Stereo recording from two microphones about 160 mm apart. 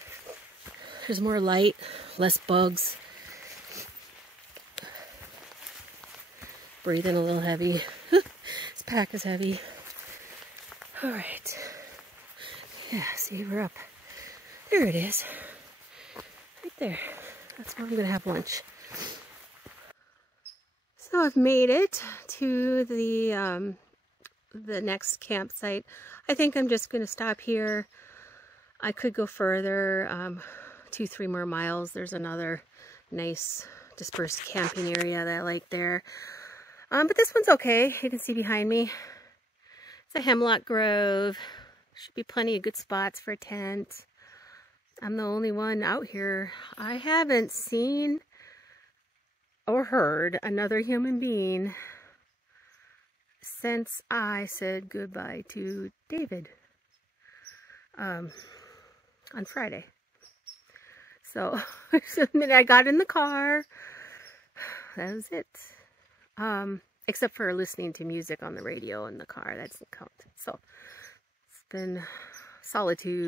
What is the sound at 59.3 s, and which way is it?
Speech, 15° left (ahead or behind).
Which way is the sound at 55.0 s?
15° left (ahead or behind).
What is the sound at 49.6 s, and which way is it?
Speech, 20° left (ahead or behind).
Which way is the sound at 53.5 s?
15° left (ahead or behind).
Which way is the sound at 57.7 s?
15° left (ahead or behind).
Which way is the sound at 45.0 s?
20° left (ahead or behind).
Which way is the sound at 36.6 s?
20° left (ahead or behind).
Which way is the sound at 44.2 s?
20° left (ahead or behind).